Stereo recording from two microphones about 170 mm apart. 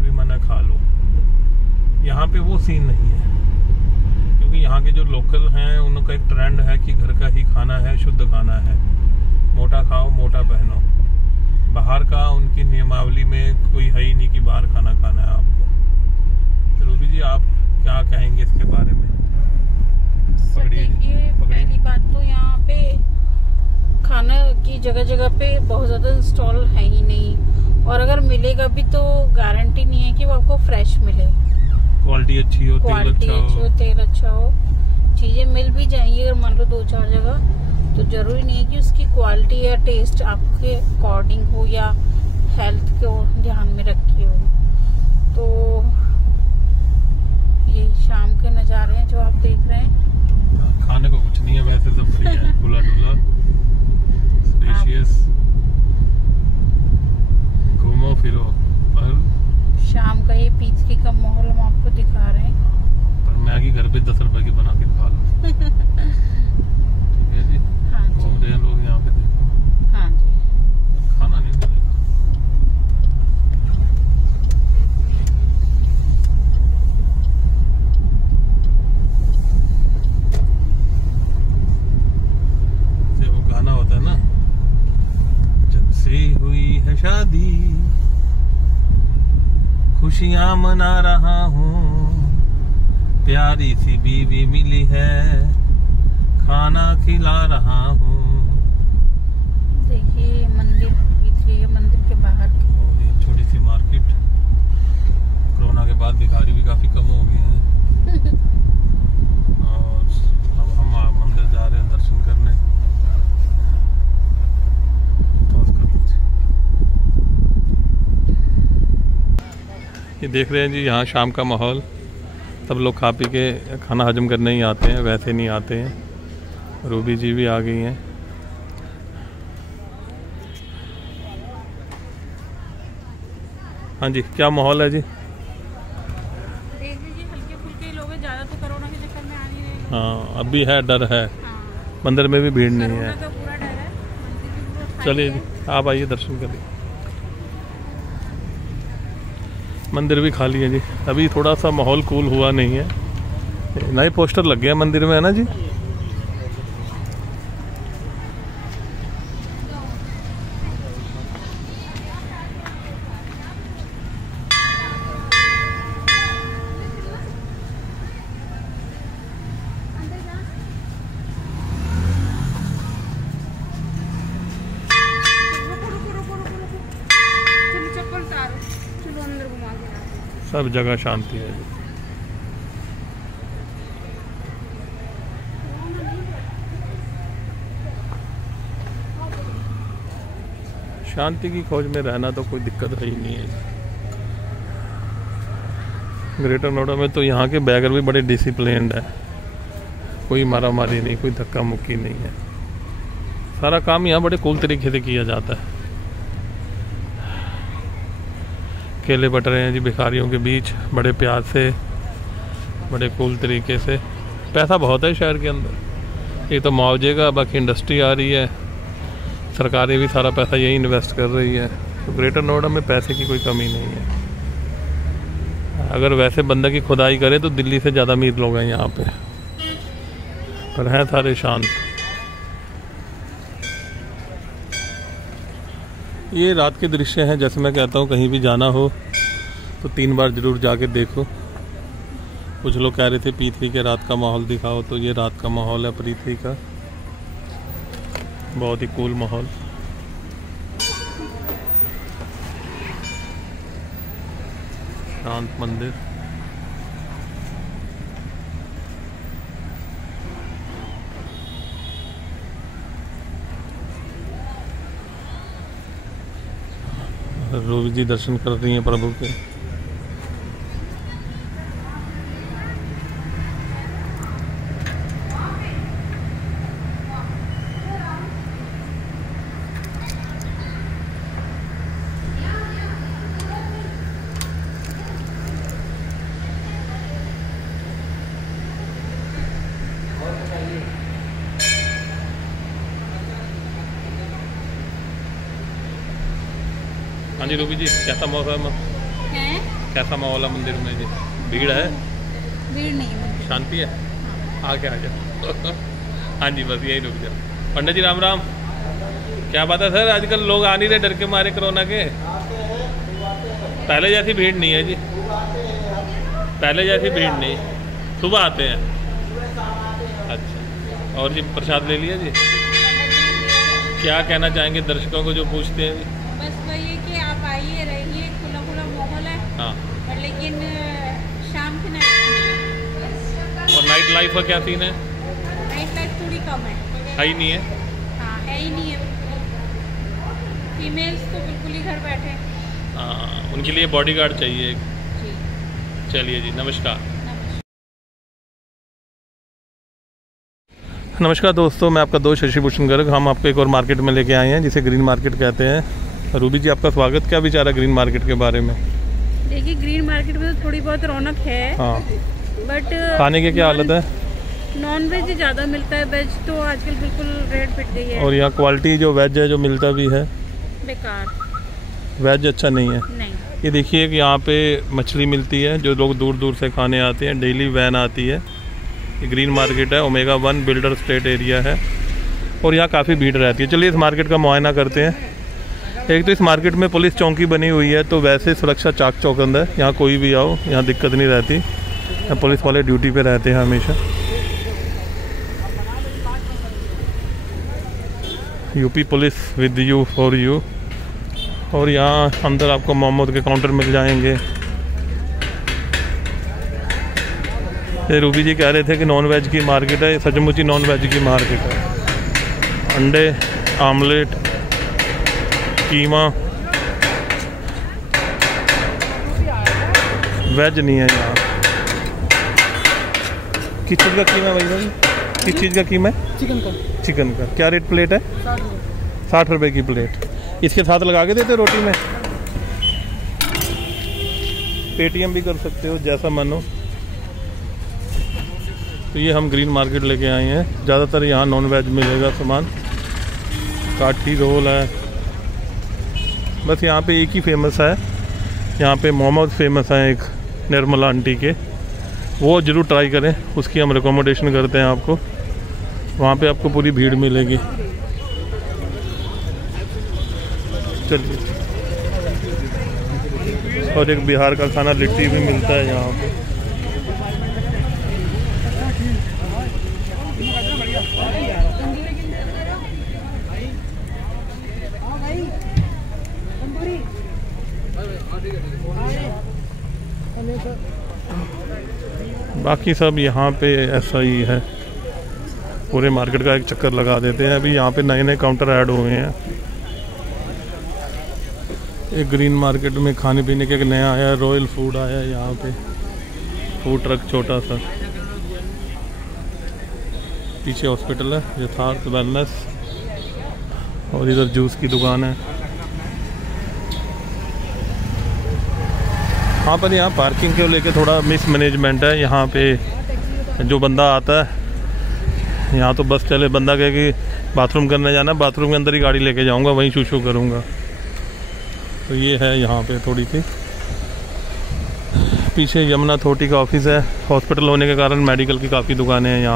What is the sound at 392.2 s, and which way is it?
Speech, 20° right (ahead or behind).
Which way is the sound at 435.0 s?
15° right (ahead or behind).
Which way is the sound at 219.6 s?
Centre (ahead or behind).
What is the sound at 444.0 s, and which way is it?
Speech, 25° right (ahead or behind).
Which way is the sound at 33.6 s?
30° right (ahead or behind).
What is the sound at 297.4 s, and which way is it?
A man's voice, 5° right (ahead or behind).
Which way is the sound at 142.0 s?
10° right (ahead or behind).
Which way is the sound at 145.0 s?
5° left (ahead or behind).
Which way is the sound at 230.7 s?
15° right (ahead or behind).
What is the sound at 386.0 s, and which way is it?
Speech, centre (ahead or behind).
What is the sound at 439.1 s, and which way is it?
Speech, 25° right (ahead or behind).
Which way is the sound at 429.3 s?
15° right (ahead or behind).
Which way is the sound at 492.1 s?
25° right (ahead or behind).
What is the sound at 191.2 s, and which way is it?
Speech, 10° right (ahead or behind).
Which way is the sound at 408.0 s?
10° right (ahead or behind).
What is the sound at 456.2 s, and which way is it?
Speech, 10° right (ahead or behind).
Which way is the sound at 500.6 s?
30° right (ahead or behind).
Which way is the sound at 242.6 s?
35° right (ahead or behind).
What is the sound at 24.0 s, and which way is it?
Speech, 40° right (ahead or behind).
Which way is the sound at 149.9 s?
10° right (ahead or behind).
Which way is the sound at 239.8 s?
20° right (ahead or behind).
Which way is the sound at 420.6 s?
15° right (ahead or behind).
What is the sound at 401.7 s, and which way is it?
Speech, 5° right (ahead or behind).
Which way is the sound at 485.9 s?
15° right (ahead or behind).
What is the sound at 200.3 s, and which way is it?
Speech, 20° right (ahead or behind).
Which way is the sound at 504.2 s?
30° right (ahead or behind).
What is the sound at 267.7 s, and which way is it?
A man's voice, 35° right (ahead or behind).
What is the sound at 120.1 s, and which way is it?
Speech, 5° right (ahead or behind).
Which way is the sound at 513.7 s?
10° right (ahead or behind).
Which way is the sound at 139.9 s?
40° right (ahead or behind).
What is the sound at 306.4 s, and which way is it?
Speech, 10° right (ahead or behind).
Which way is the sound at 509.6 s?
20° right (ahead or behind).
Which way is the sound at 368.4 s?
10° right (ahead or behind).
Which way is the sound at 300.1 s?
20° right (ahead or behind).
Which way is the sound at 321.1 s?
5° right (ahead or behind).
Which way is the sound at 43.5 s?
30° right (ahead or behind).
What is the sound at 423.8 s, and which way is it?
Speech, 20° right (ahead or behind).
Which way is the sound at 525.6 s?
30° right (ahead or behind).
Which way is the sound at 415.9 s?
10° right (ahead or behind).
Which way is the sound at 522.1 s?
30° right (ahead or behind).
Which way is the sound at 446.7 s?
20° right (ahead or behind).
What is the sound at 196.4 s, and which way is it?
Speech, 15° right (ahead or behind).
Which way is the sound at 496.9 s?
10° right (ahead or behind).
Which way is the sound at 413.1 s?
5° right (ahead or behind).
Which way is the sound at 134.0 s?
10° right (ahead or behind).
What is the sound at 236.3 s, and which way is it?
Speech, 25° right (ahead or behind).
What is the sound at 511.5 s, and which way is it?
Speech, 5° left (ahead or behind).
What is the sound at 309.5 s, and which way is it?
Speech, 5° right (ahead or behind).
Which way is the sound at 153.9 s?
15° right (ahead or behind).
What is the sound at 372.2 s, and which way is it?
Speech, 25° right (ahead or behind).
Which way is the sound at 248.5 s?
5° right (ahead or behind).